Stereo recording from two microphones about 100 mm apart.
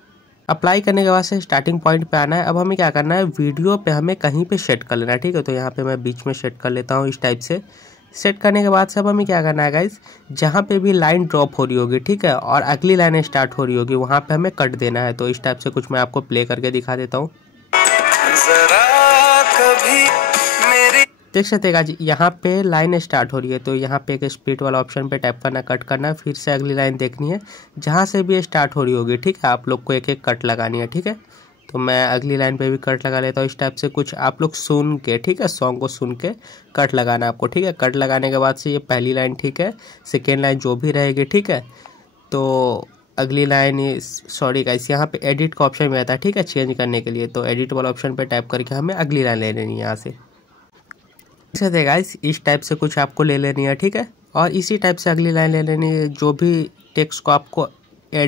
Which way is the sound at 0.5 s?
40° left (ahead or behind).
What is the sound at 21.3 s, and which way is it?
Speech, 40° left (ahead or behind).